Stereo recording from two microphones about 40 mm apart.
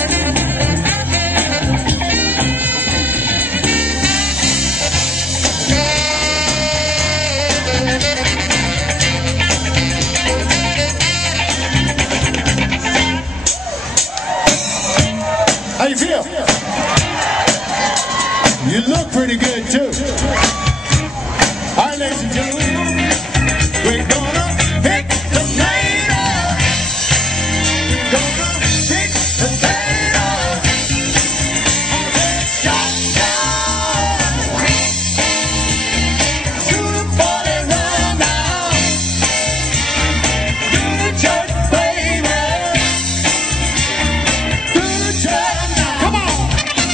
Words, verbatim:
How you feel? You look pretty good too. All right, ladies and gentlemen, we're gonna pick the potatoes. Gonna pick the potatoes. On that shotgun. Shoot a forty round now. Do the church, baby. Do the church.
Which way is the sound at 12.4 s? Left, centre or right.
Centre.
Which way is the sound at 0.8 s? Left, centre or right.
Right.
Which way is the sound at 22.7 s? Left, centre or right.
Centre.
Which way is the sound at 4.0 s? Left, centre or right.
Right.